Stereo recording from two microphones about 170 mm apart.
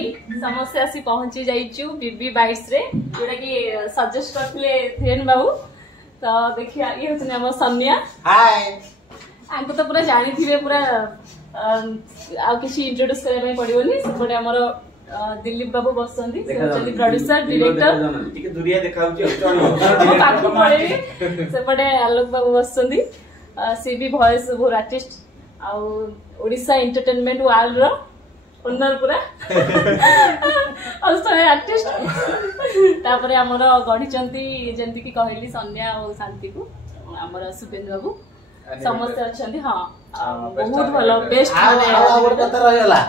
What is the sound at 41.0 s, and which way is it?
A woman's voice, 20° left (ahead or behind).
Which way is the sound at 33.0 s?
25° left (ahead or behind).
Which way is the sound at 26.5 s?
25° left (ahead or behind).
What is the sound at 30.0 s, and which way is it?
A woman's voice, 20° left (ahead or behind).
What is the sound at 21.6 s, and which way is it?
A woman's voice, 25° left (ahead or behind).